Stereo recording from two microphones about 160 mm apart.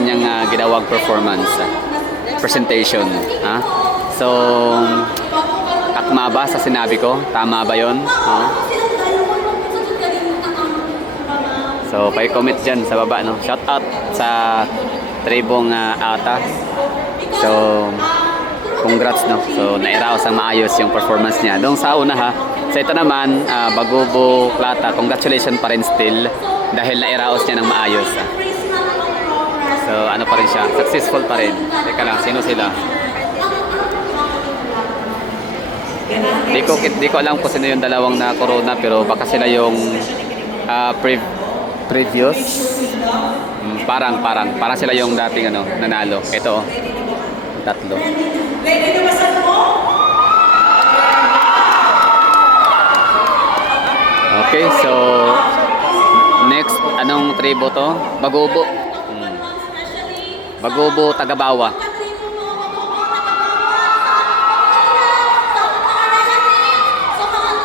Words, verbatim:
Yung uh, ginawang performance, uh, presentation. Ha? So, akma ba sa sinabi ko? Tama ba yun? Uh, so, pa-comment dyan sa baba. No? Shout out sa tribong uh, Ata. So, congrats. No? So, nairaos ang maayos yung performance niya. Doon sa una ha. So, ito naman, uh, Bagubo Plata, congratulations pa rin still dahil nairaos niya ng maayos. Ha? So, ano pa rin siya? Successful pa rin. Teka lang, sino sila? Di ko, di ko alam kung sino yung dalawang na corona, pero baka sila yung uh, pre previous. Hmm, parang, parang. Parang sila yung dating ano, nanalo. Ito, oh. Tatlo. Okay, so next, anong tribo to? Bagubo. Hmm. Bagubo, Tagabawa.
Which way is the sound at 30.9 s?
Centre (ahead or behind).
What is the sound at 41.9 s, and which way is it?
Speech, 20° left (ahead or behind).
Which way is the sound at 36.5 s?
Centre (ahead or behind).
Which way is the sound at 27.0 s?
5° right (ahead or behind).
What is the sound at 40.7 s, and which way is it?
Speech, centre (ahead or behind).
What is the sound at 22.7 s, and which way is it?
Speech, 10° left (ahead or behind).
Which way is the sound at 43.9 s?
Centre (ahead or behind).